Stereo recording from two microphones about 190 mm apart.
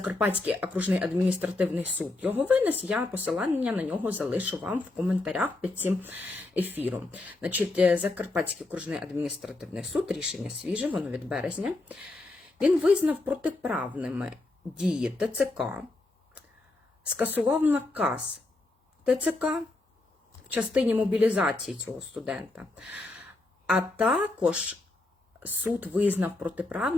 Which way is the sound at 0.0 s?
5° right (ahead or behind).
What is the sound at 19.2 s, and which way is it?
Speech, 5° right (ahead or behind).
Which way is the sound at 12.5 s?
5° right (ahead or behind).